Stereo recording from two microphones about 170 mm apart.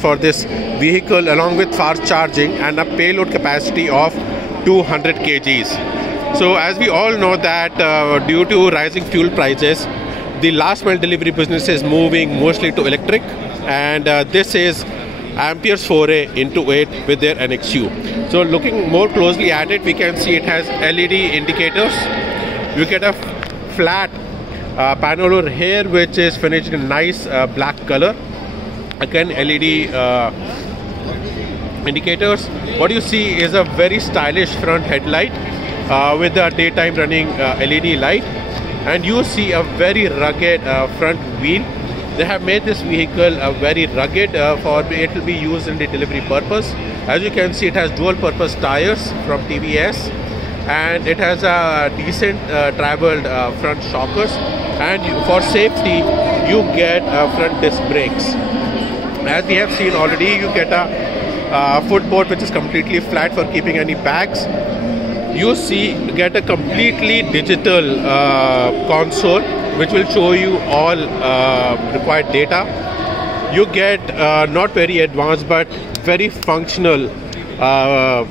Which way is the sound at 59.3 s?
5° left (ahead or behind).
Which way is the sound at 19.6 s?
5° right (ahead or behind).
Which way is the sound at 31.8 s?
5° right (ahead or behind).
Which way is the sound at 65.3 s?
Centre (ahead or behind).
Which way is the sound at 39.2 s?
5° right (ahead or behind).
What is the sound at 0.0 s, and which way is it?
A man's voice, 5° right (ahead or behind).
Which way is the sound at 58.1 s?
15° right (ahead or behind).